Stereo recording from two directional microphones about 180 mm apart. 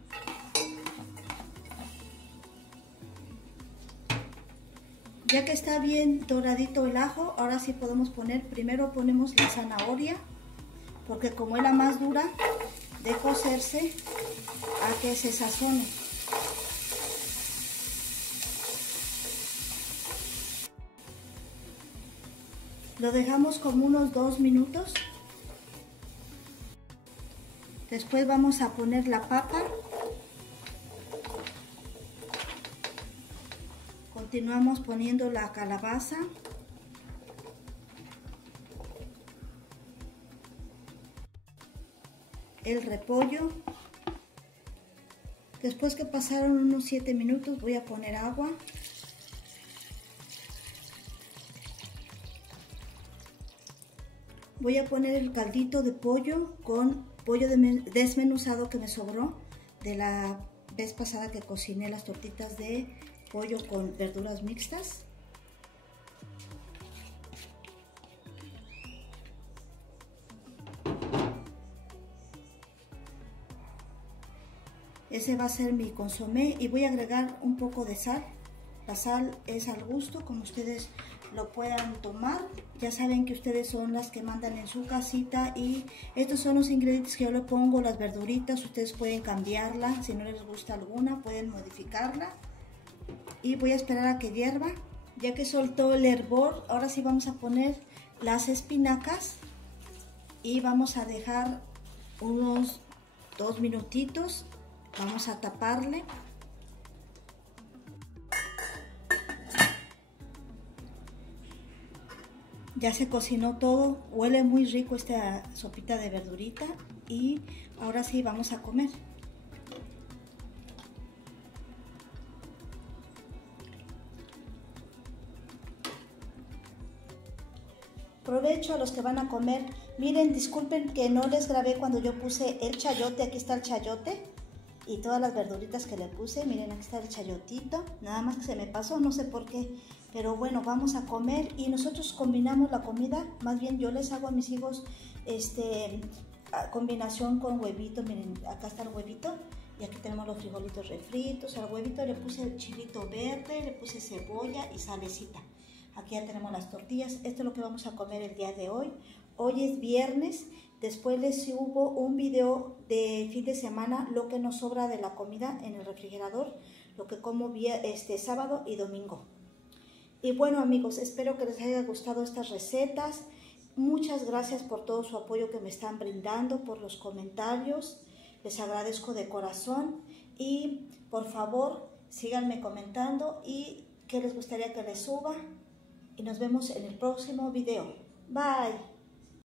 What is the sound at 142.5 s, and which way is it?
Speech, centre (ahead or behind).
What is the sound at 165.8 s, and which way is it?
A woman's voice, centre (ahead or behind).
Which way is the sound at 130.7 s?
20° left (ahead or behind).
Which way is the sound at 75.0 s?
60° left (ahead or behind).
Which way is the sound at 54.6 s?
55° left (ahead or behind).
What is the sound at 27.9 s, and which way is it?
Speech, 70° left (ahead or behind).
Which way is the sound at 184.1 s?
Centre (ahead or behind).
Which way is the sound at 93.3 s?
70° left (ahead or behind).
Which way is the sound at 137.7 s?
Centre (ahead or behind).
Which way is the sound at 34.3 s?
70° left (ahead or behind).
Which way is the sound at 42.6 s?
65° left (ahead or behind).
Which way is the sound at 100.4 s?
70° left (ahead or behind).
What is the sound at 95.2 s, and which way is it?
A woman's voice, 55° left (ahead or behind).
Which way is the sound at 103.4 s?
65° left (ahead or behind).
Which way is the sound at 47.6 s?
55° left (ahead or behind).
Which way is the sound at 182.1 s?
Centre (ahead or behind).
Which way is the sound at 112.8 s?
65° left (ahead or behind).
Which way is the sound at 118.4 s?
65° left (ahead or behind).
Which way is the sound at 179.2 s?
Centre (ahead or behind).